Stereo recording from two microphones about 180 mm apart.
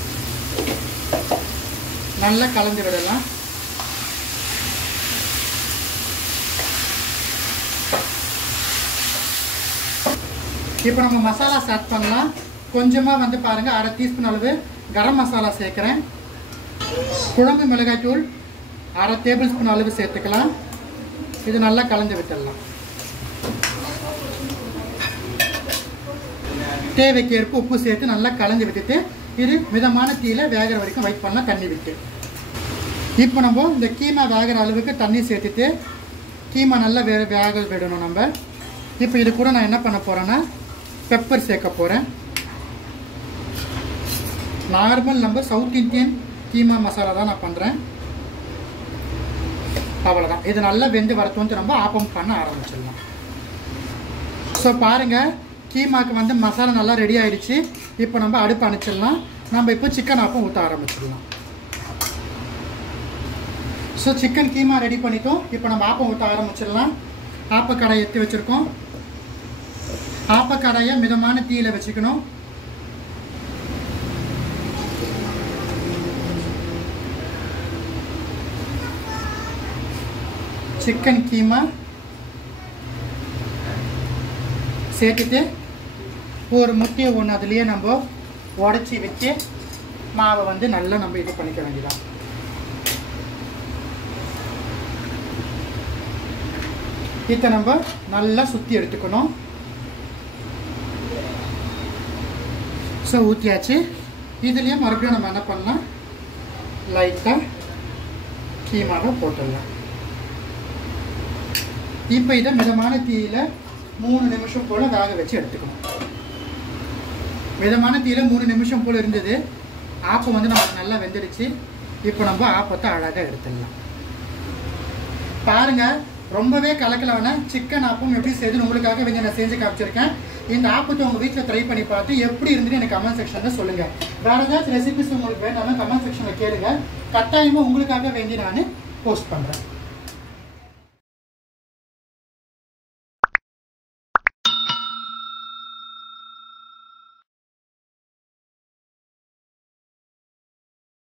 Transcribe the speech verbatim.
நல்லா கலந்து விடலாம். இப்போ நம்ம மசாலா ஸ்டார்ட் பண்ணலாம். கொஞ்சமாக வந்து பாருங்கள், அரை டீஸ்பூன் அளவு கரம் மசாலா சேர்க்குறேன். குழம்பு மிளகாய் தூள் அரை டேபிள் ஸ்பூன் அளவு சேர்த்துக்கலாம். இது நல்லா கலந்து விட்டுடலாம். தேவைக்கு ஏற்ப உப்பு சேர்த்து நல்லா கலந்து விட்டுட்டு இது மிதமான தீயில வேகிற வரைக்கும் வெயிட் பண்ணலாம் தண்ணி விட்டு. இப்போ நம்ம இந்த கீமா வேகிற அளவுக்கு தண்ணி சேர்த்துட்டு கீமா நல்லா வே வேக விடணும் நம்ம. இப்போ இது கூட நான் என்ன பண்ண போகிறேன்னா பெப்பர் சேர்க்க போகிறேன். நார்மல் நம்ம சவுத் இந்தியன் கீமா மசாலா தான் நான் பண்ணுறேன். அவ்வளோதான். இது நல்லா வெந்து வரத்து நம்ம ஆப்பம் பண்ண ஆரம்பிச்சிடலாம். ஸோ பாருங்கள், கீமாக்கு வந்து மசாலா நல்லா ரெடி ஆகிடுச்சு. இப்போ நம்ம அடுப்பு அணைச்சிடலாம். நம்ம இப்போ சிக்கன் ஆப்பம் ஊற்ற ஆரம்பிச்சிடலாம். ஸோ சிக்கன் கீமா ரெடி பண்ணிட்டோம். இப்போ நம்ம ஆப்பம் ஊற்ற ஆரம்பிச்சிடலாம். ஆப்பக்கடாயை எத்தி வச்சுருக்கோம். ஆப்பக்கடாயை மிதமான தீயில் வச்சுக்கணும். சிக்கன் கீமா சேர்த்துட்டு ஒரு முட்டையை ஒன்று அதுலேயே நம்ம உடச்சி வச்சு மாவை வந்து நல்லா நம்ம இது பண்ணிக்க வேண்டியதான். இதை நம்ம நல்லா சுற்றி எடுத்துக்கணும். ஸோ ஊற்றியாச்சு. இதுலேயே மறுபடியும் நம்ம என்ன பண்ணலாம், லைட்டாக கீமாவை போட்டுடலாம். இப்போ இதை மிதமான தீயில் மூணு நிமிஷம் போல் வேக வச்சு எடுத்துக்கணும். மிதமான தீயில் மூணு நிமிஷம் போல் இருந்தது. ஆப்பம் வந்து நமக்கு நல்லா வெந்துடுச்சு. இப்போ நம்ம ஆப்பத்தை அழகாக எடுத்துடலாம். பாருங்கள், ரொம்பவே கலக்கலான சிக்கன் ஆப்பம் எப்படி செய்யுதுன்னு உங்களுக்காக வந்து நான் செஞ்சு காமிச்சிருக்கேன். இந்த ஆப்பத்தை உங்கள் வீட்டில் ட்ரை பண்ணி பார்த்து எப்படி இருந்துன்னு எனக்கு கமெண்ட் செக்ஷனில் சொல்லுங்கள். வேறு ஏதாச்சும் ரெசிபிஸ் உங்களுக்கு வேண்டாம் கமெண்ட் செக்ஷனில் கேளுங்க. கட்டாயமாக உங்களுக்காக வேண்டி நான் போஸ்ட் பண்ணுறேன்.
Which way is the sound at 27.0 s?
60° right (ahead or behind).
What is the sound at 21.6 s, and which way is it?
Speech, 60° right (ahead or behind).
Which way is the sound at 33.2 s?
55° right (ahead or behind).